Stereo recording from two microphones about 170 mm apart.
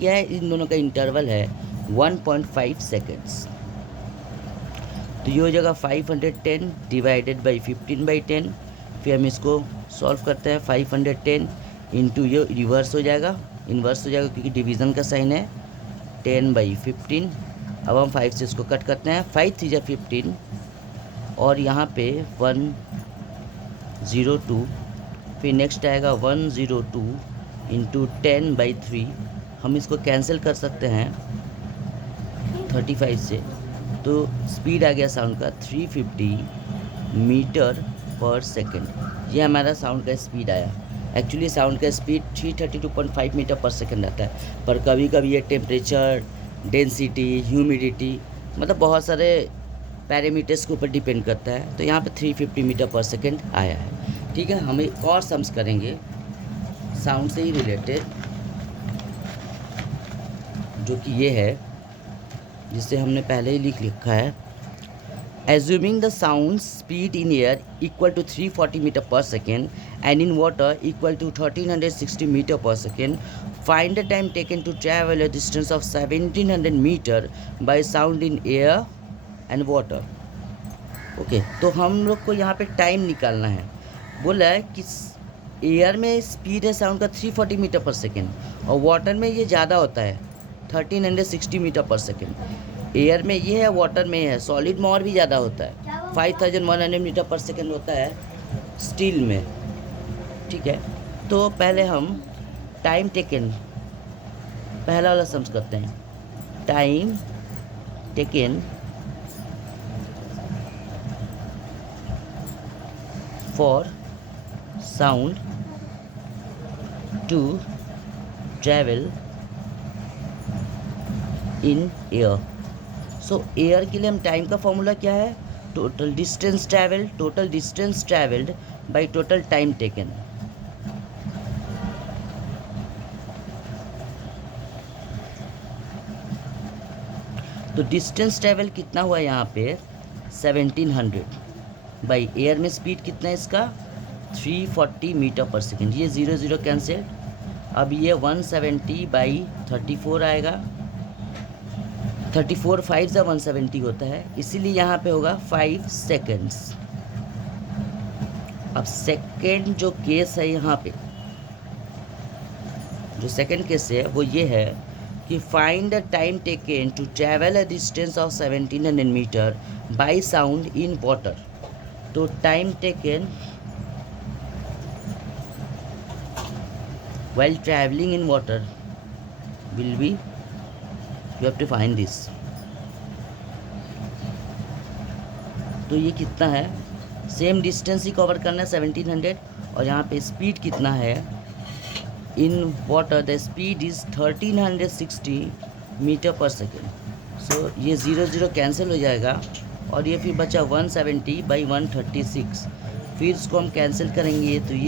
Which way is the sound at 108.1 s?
55° right (ahead or behind).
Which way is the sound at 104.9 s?
55° right (ahead or behind).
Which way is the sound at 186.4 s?
70° right (ahead or behind).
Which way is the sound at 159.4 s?
65° right (ahead or behind).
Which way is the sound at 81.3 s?
60° right (ahead or behind).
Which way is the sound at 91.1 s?
65° right (ahead or behind).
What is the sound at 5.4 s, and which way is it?
Speech, 60° right (ahead or behind).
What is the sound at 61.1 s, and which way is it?
Speech, 60° right (ahead or behind).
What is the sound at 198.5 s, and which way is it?
Speech, 65° right (ahead or behind).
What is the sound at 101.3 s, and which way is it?
Speech, 55° right (ahead or behind).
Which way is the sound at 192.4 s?
70° right (ahead or behind).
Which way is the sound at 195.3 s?
75° right (ahead or behind).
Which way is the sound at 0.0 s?
60° right (ahead or behind).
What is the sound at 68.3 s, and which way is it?
Speech, 65° right (ahead or behind).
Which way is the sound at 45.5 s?
55° right (ahead or behind).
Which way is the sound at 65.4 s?
55° right (ahead or behind).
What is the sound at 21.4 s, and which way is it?
Speech, 65° right (ahead or behind).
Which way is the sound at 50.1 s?
70° right (ahead or behind).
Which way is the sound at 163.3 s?
65° right (ahead or behind).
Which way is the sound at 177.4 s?
65° right (ahead or behind).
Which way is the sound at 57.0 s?
60° right (ahead or behind).